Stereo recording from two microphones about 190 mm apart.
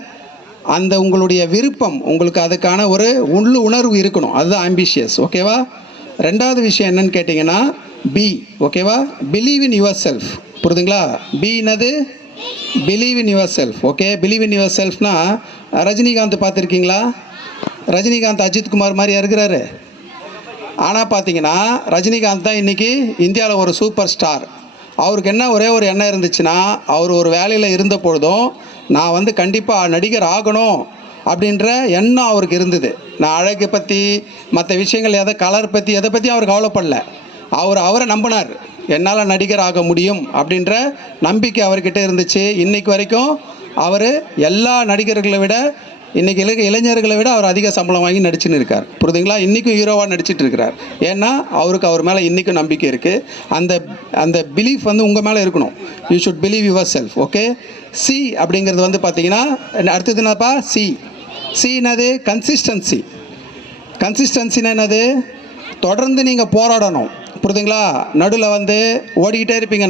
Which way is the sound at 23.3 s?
65° left (ahead or behind).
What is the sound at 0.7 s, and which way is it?
A man's voice, 65° left (ahead or behind).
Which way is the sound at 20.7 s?
65° left (ahead or behind).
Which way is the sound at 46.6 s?
65° left (ahead or behind).